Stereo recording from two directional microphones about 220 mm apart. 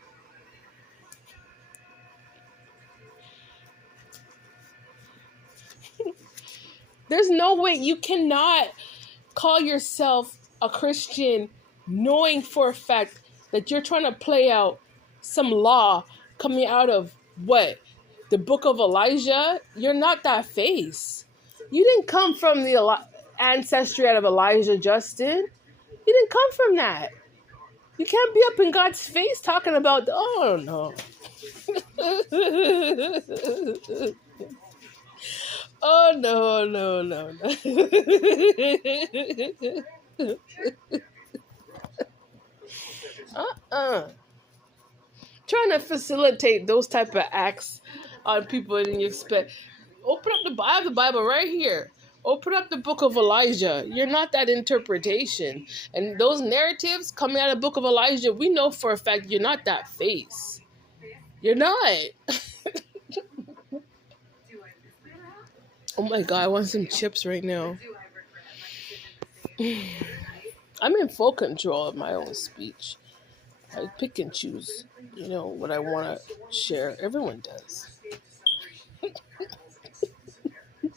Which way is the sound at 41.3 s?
20° left (ahead or behind).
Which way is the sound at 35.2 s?
30° left (ahead or behind).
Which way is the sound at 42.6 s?
10° left (ahead or behind).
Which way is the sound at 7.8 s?
25° left (ahead or behind).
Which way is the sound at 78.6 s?
20° left (ahead or behind).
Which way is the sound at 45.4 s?
5° right (ahead or behind).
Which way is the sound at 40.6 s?
20° left (ahead or behind).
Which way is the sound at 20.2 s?
20° left (ahead or behind).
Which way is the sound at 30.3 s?
30° left (ahead or behind).